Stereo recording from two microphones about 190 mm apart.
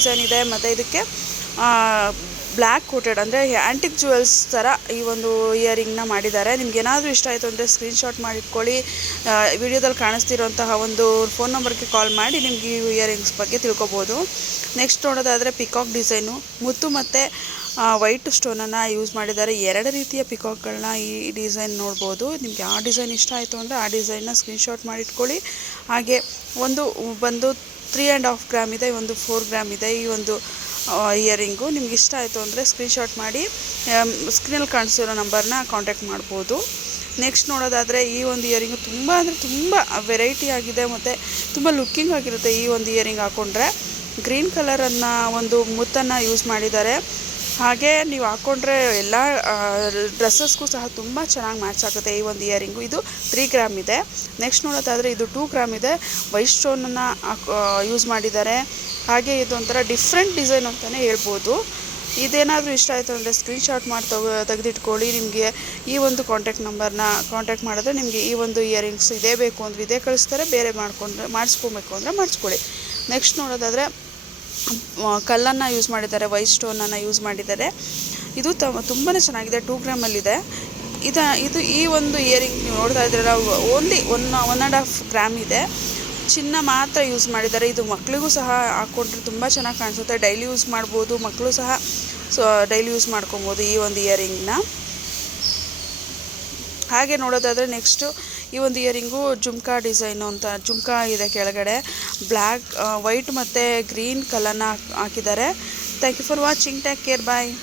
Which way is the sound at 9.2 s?
5° left (ahead or behind).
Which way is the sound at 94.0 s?
Centre (ahead or behind).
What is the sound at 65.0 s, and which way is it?
Speech, centre (ahead or behind).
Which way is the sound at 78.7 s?
5° left (ahead or behind).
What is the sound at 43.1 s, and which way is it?
Speech, 5° left (ahead or behind).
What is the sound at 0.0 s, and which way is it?
Speech, centre (ahead or behind).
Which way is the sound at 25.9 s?
Centre (ahead or behind).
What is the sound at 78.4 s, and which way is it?
Speech, 15° left (ahead or behind).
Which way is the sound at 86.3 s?
10° left (ahead or behind).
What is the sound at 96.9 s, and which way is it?
Speech, centre (ahead or behind).